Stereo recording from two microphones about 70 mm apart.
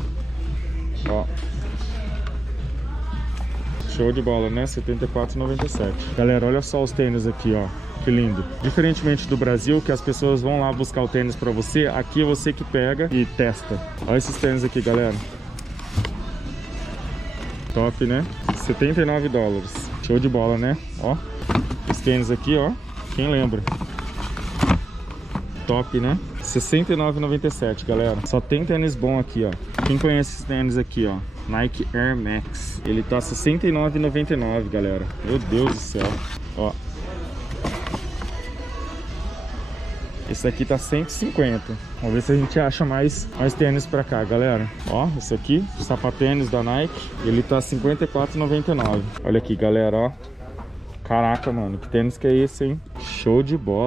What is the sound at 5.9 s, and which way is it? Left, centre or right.
Speech, left.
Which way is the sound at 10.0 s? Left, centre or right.
Left.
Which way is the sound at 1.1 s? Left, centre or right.
Centre.